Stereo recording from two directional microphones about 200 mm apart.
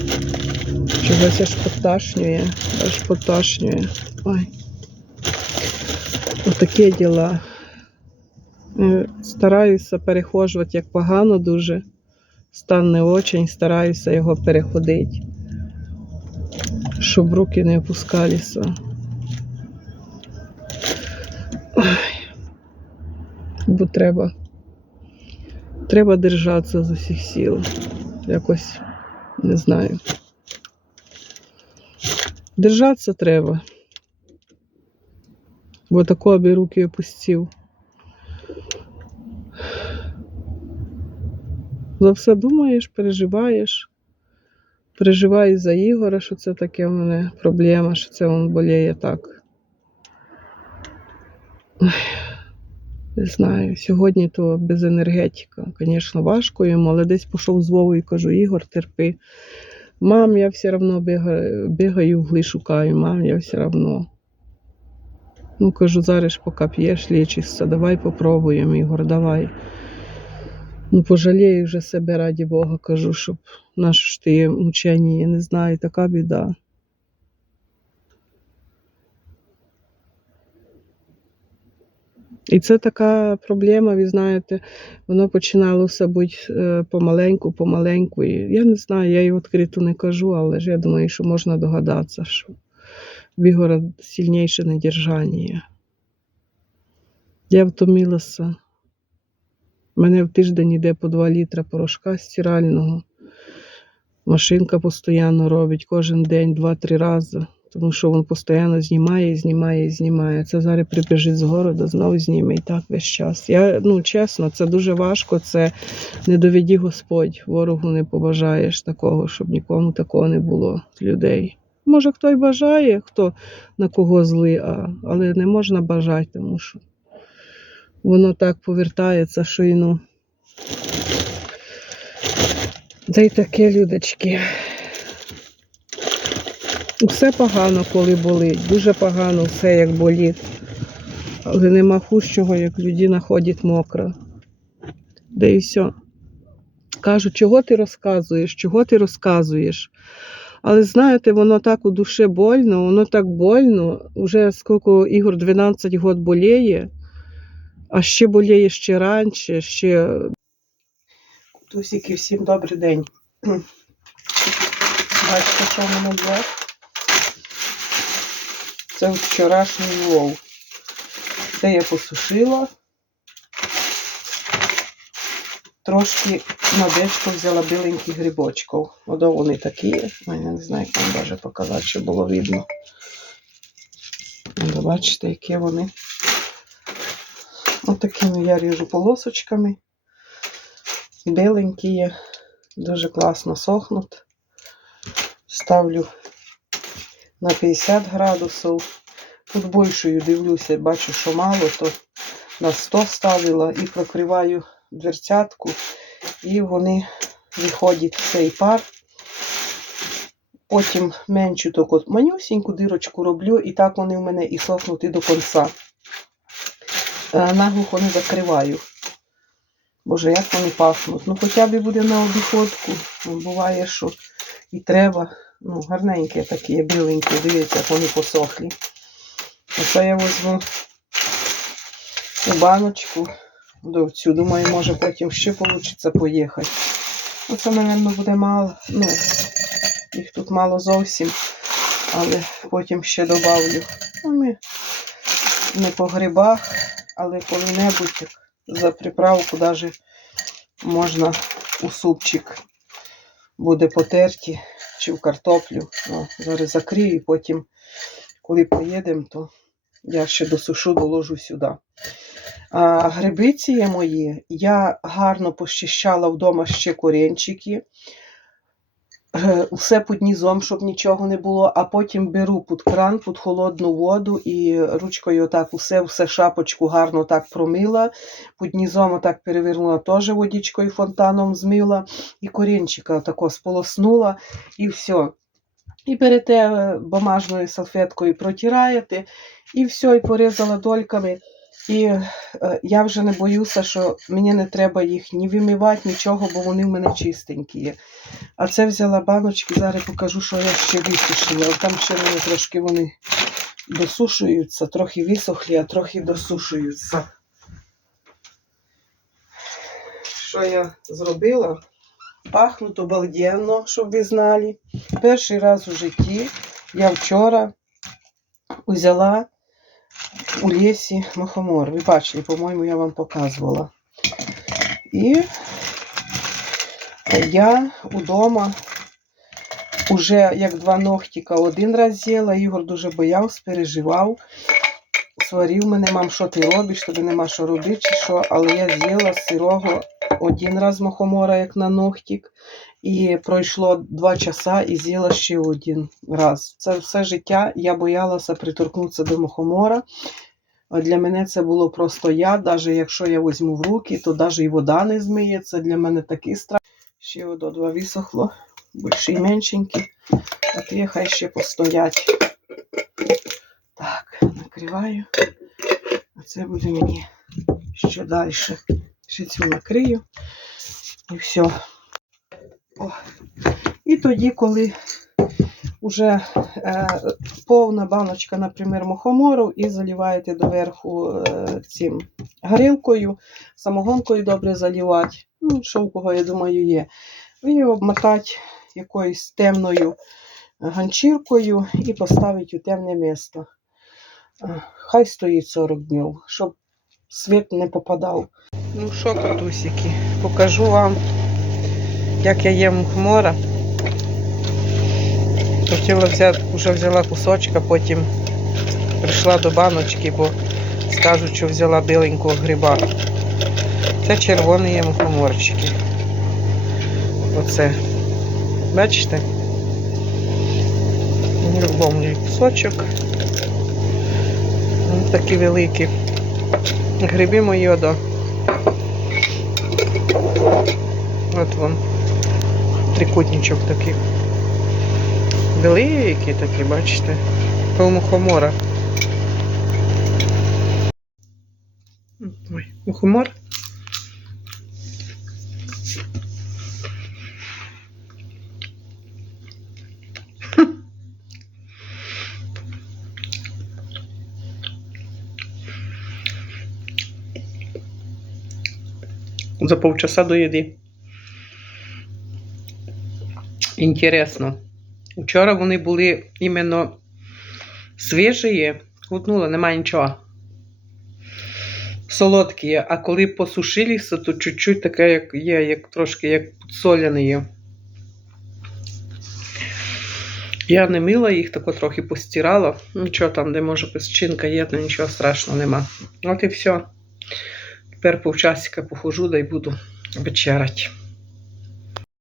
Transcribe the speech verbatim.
Чогось аж поташнює, аж поташнює. Ой. Отакі діла. Стараюся перехожувати, як погано дуже. Стан не очень, стараюся його переходити. Щоб руки не опускалися. Ой. Бо треба. Треба держатися з усіх сил. Якось, не знаю. Держатися треба. Бо тако аби руки опустив. За все думаєш, переживаєш. Переживаю за Ігора, що це таке в мене проблема, що це він боліє так. Ой, не знаю, сьогодні то без енергетика. Звісно, важко йому, але десь пішов з Вовою і кажу: Ігор, терпи. Мам, я все одно бігаю, бігаю вгли, шукаю, мам, я все одно. Ну, кажу, зараз поки п'єш, лічишся, давай попробуємо, Ігор, давай. Ну, пожалію вже себе, раді Бога, кажу, щоб наше ж ти мучення, я не знаю, така біда. І це така проблема, ви знаєте, воно починалося бути помаленьку, помаленьку. І я не знаю, я її відкрито не кажу, але ж я думаю, що можна догадатися, що в Ігора сильніше недержання. Я втомилася. У мене в тиждень йде по два літра порошка стирального. Машинка постійно робить, кожен день два-три рази. Тому що він постійно знімає, знімає, знімає. Це зараз прибіжить з городу, знову зніме і так весь час. Я, ну, чесно, це дуже важко, це не доведі Господь. Ворогу не побажаєш такого, щоб нікому такого не було людей. Може, хто й бажає, хто на кого злий, а, але не можна бажати, тому що воно так повертається, що й ну. Та й таке, людочки. Все погано, коли болить. Дуже погано все, як болить. Але нема хущого, як людина ходить мокра. Да і все. Кажуть, чого ти розказуєш, чого ти розказуєш. Але знаєте, воно так у душі больно, воно так больно. Уже скільки Ігор дванадцять років боліє, а ще боліє ще раніше, ще... Тусики, всім добрий день. Бачите, що в мене є? Це вчорашній улов. Це я посушила. Трошки на дечко взяла біленьких грибочків. Одо вони такі. Я не знаю, як вам навіть показати, щоб було видно. Бачите, які вони. Ось такими я ріжу полосочками. Біленькі, дуже класно сохнуть. Ставлю на п'ятдесят градусів. Тут більшою дивлюся, бачу, що мало, то на сто ставила і прокриваю дверцятку. І вони виходять в цей пар. Потім меншу таку манюсіньку дирочку роблю, і так вони в мене і сохнуть і до кінця. Наглухо не закриваю. Боже, як вони пахнуть. Ну, хоча б буде на обіходку. Буває, що і треба. Ну, гарненькі такі, біленькі, дивіться, як вони посохлі. Оце я візьму у баночку до цю. Думаю, може потім ще вийде поїхати. Оце, мабуть, буде мало. Ну, їх тут мало зовсім. Але потім ще добавлю. Ну, ми не по грибах, але коли-небудь за приправку навіть можна у супчик. буде потерті, чи в картоплю. О, зараз закрию і потім, коли поїдемо, то я ще досушу, доложу сюди. А гриби ці мої, я гарно пощищала вдома ще корінчики. Усе під низом, щоб нічого не було, а потім беру під кран, під холодну воду і ручкою отак усе, усе шапочку гарно так промила, під низом отак перевернула, теж водичкою фонтаном змила, і корінчика тако сполоснула, і все. І берете бумажною салфеткою, протираєте, і все, і порізала дольками. І е, я вже не боюся, що мені не треба їх ні вимивати, нічого, бо вони в мене чистенькі. А це взяла баночки, зараз покажу, що я ще висушила. Там ще вони трошки вони досушуються, трохи висохлі, а трохи досушуються. Що я зробила? Пахнуть обалденно, щоб ви знали. Перший раз у житті я вчора взяла у лісі мухомор. Ви бачили, по-моєму, я вам показувала. І я вдома вже як два ногтика один раз з'їла. Ігор дуже боявся, переживав. Сварив мене, мам, що ти робиш, тобі нема що робити, чи що. Але я з'їла сирого один раз мухомора, як на ногтик. І пройшло два часа і з'їла ще один раз. Це все життя я боялася приторкнутися до мухомора. Для мене це було просто яд. Навіть якщо я візьму в руки, то навіть і вода не змиється. Для мене такий страх. Ще одо два висохло. Більші і меншенькі. А ті хай ще постоять. Так, накриваю. А це буде мені ще далі. Ще цю накрию. І все. О. І тоді, коли вже е, повна баночка, наприклад, мухомору, і заливаєте доверху е, цим горілкою, самогонкою добре заливати, ну, що у кого, я думаю, є. І обмотати якоюсь темною ганчіркою і поставити у темне місце. Хай стоїть сорок днів, щоб світ не попадав. Ну що, котусики, покажу вам, як я їм мухомора. Хотіла взяти, вже взяла кусочка, потім прийшла до баночки, бо скажуть, що взяла біленького гриба. Це червоні мухоморчики. Оце. Бачите? Любомлю кусочок. Ось такі великі. Гриби мої одо. От вон. Трикутничок такий. Великі такі, бачите, пол мухомора. Ой, мухомор. За полчаса до їди. Інтересно. Вчора вони були іменно свіжі, гутнуло, немає нічого. Солодкі, а коли посушилися, то чуть-чуть таке, як є, як трошки як соляні. Я не мила їх, тако трохи постирала. Нічого там, де може песчинка є, то нічого страшного нема. От і все. Тепер півчасика похожу, да й буду вечеряти.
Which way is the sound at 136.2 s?
Centre (ahead or behind).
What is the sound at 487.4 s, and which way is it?
Speech, 5° right (ahead or behind).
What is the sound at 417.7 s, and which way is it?
Speech, centre (ahead or behind).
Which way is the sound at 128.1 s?
Centre (ahead or behind).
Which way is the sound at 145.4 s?
Centre (ahead or behind).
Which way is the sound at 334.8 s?
5° left (ahead or behind).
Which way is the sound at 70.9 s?
Centre (ahead or behind).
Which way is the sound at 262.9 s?
20° right (ahead or behind).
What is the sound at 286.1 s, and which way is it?
Speech, 20° right (ahead or behind).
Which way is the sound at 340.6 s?
20° right (ahead or behind).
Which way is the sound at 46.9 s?
Centre (ahead or behind).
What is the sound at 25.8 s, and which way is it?
Speech, centre (ahead or behind).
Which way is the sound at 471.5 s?
10° right (ahead or behind).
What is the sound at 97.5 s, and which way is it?
Speech, centre (ahead or behind).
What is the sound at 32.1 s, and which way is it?
Speech, centre (ahead or behind).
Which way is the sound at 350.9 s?
20° right (ahead or behind).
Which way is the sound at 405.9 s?
5° right (ahead or behind).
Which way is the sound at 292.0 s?
20° right (ahead or behind).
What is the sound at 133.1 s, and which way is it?
Speech, 5° left (ahead or behind).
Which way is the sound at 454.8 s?
5° left (ahead or behind).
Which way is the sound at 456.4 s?
Centre (ahead or behind).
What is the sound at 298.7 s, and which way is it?
Speech, 20° right (ahead or behind).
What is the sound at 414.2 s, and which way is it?
Speech, 5° right (ahead or behind).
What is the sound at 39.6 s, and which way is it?
Gasp, centre (ahead or behind).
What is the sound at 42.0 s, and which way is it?
Speech, centre (ahead or behind).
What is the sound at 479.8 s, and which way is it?
Speech, 5° left (ahead or behind).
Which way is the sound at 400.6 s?
10° right (ahead or behind).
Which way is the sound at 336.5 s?
10° right (ahead or behind).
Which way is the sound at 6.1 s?
5° right (ahead or behind).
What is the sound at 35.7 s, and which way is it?
Speech, centre (ahead or behind).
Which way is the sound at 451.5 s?
Centre (ahead or behind).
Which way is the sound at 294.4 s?
20° right (ahead or behind).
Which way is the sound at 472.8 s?
5° right (ahead or behind).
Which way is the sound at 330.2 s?
20° right (ahead or behind).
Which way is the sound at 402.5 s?
5° right (ahead or behind).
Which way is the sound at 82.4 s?
5° right (ahead or behind).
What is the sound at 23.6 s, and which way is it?
Speech, 5° left (ahead or behind).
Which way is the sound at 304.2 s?
25° right (ahead or behind).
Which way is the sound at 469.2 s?
Centre (ahead or behind).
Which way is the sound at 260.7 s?
20° right (ahead or behind).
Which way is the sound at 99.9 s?
Centre (ahead or behind).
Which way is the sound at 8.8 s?
Centre (ahead or behind).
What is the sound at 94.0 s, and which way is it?
Speech, centre (ahead or behind).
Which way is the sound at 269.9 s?
20° right (ahead or behind).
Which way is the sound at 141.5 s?
5° right (ahead or behind).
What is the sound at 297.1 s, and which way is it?
Speech, 20° right (ahead or behind).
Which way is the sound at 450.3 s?
5° left (ahead or behind).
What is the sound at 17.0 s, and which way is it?
Speech, centre (ahead or behind).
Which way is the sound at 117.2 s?
Centre (ahead or behind).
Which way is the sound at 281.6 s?
25° right (ahead or behind).